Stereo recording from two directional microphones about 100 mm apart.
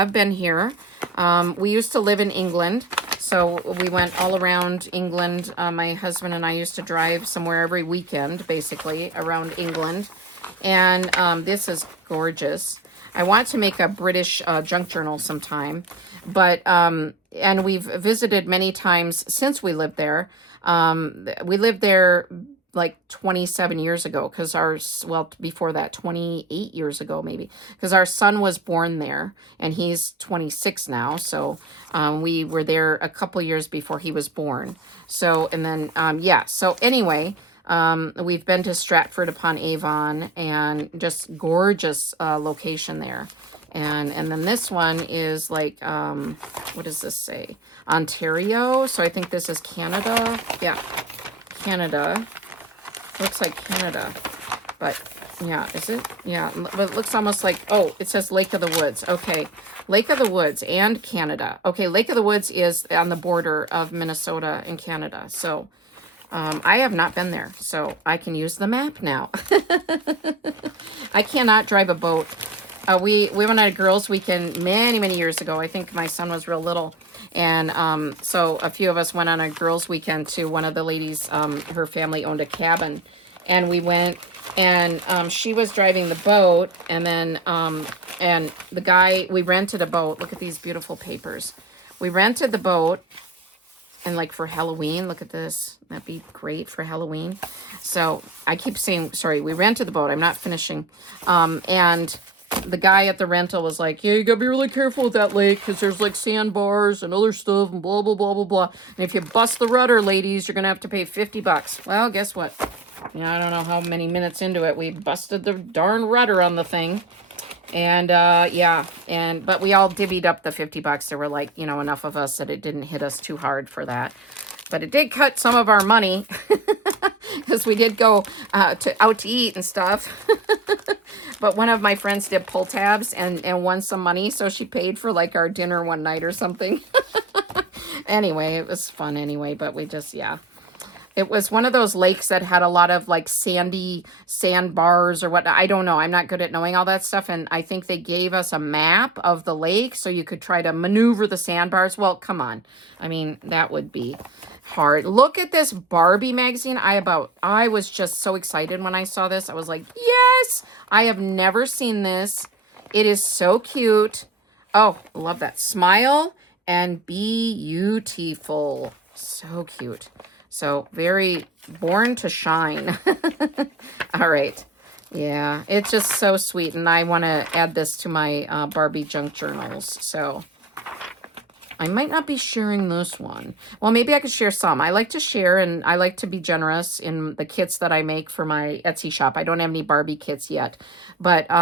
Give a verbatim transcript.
I've been here. Um, we used to live in England, so we went all around England. Uh, my husband and I used to drive somewhere every weekend, basically, around England. And um, this is gorgeous. I want to make a British uh, junk journal sometime, but, um, and we've visited many times since we lived there. Um, we lived there like twenty-seven years ago, because our, well, before that, twenty-eight years ago, maybe, because our son was born there, and he's twenty-six now, so um, we were there a couple years before he was born. So, and then, um, yeah, so anyway, um, we've been to Stratford-upon-Avon, and just gorgeous uh, location there. And and then this one is like, um, what does this say? Ontario, so I think this is Canada. Yeah, Canada. Looks like Canada, but yeah, is it? Yeah, but it looks almost like, oh, it says Lake of the Woods. Okay, Lake of the Woods and Canada. Okay, Lake of the Woods is on the border of Minnesota and Canada. So um, I have not been there, so I can use the map now. I cannot drive a boat. Uh, we, we went on a girls' weekend many, many years ago. I think my son was real little. And um, so a few of us went on a girls' weekend to one of the ladies, um, her family owned a cabin. And we went, and um, she was driving the boat, and then, um, and the guy, we rented a boat. Look at these beautiful papers. We rented the boat, and like for Halloween, look at this. That'd be great for Halloween. So I keep saying, sorry, we rented the boat. I'm not finishing. Um, and the guy at the rental was like, yeah, you gotta be really careful with that lake, because there's like sandbars and other stuff and blah, blah, blah, blah, blah. And if you bust the rudder, ladies, you're gonna have to pay fifty bucks. Well, guess what? Yeah, I don't know how many minutes into it, we busted the darn rudder on the thing. And, uh, yeah, and, but we all divvied up the fifty bucks. There were like, you know, enough of us that it didn't hit us too hard for that. But it did cut some of our money, because we did go uh, to out to eat and stuff. But one of my friends did pull tabs and, and won some money, so she paid for like our dinner one night or something. Anyway, it was fun anyway, but we just, yeah. It was one of those lakes that had a lot of like sandy sandbars or whatnot. I don't know. I'm not good at knowing all that stuff. And I think they gave us a map of the lake so you could try to maneuver the sandbars. Well, come on. I mean, that would be hard. Look at this Barbie magazine. I about, I was just so excited when I saw this. I was like, yes, I have never seen this. It is so cute. Oh, I love that. Smile and be beautiful. So cute. So very born to shine. All right. Yeah, it's just so sweet. And I want to add this to my uh, Barbie junk journals. So I might not be sharing this one. Well, maybe I could share some. I like to share, and I like to be generous in the kits that I make for my Etsy shop. I don't have any Barbie kits yet. But um,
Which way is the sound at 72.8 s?
35° right (ahead or behind).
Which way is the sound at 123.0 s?
15° right (ahead or behind).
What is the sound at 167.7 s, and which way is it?
Speech, 35° right (ahead or behind).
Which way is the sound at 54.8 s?
35° right (ahead or behind).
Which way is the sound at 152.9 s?
65° right (ahead or behind).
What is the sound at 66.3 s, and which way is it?
Speech, 30° right (ahead or behind).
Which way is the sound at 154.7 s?
40° right (ahead or behind).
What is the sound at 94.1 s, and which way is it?
Speech, 35° right (ahead or behind).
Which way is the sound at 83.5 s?
75° right (ahead or behind).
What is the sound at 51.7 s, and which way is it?
Speech, 40° right (ahead or behind).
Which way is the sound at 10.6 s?
40° right (ahead or behind).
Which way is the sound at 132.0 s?
10° right (ahead or behind).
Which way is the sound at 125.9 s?
20° right (ahead or behind).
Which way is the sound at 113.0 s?
60° right (ahead or behind).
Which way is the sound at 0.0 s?
45° right (ahead or behind).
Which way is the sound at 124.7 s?
20° right (ahead or behind).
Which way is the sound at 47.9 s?
40° right (ahead or behind).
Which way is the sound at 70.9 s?
50° right (ahead or behind).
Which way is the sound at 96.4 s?
35° right (ahead or behind).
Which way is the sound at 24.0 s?
40° right (ahead or behind).